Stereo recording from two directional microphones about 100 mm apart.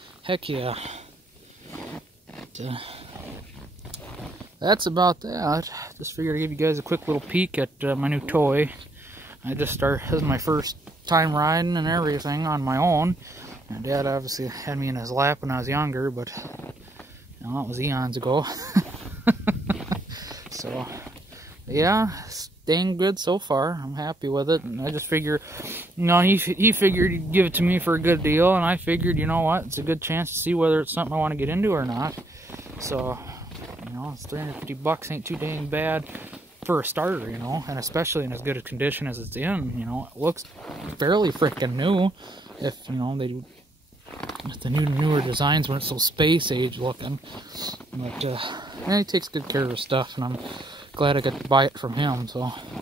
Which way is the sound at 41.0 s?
45° right (ahead or behind).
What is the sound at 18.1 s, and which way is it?
Speech, 50° right (ahead or behind).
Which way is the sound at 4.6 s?
50° right (ahead or behind).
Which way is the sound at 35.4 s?
20° right (ahead or behind).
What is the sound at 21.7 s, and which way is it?
Speech, 35° right (ahead or behind).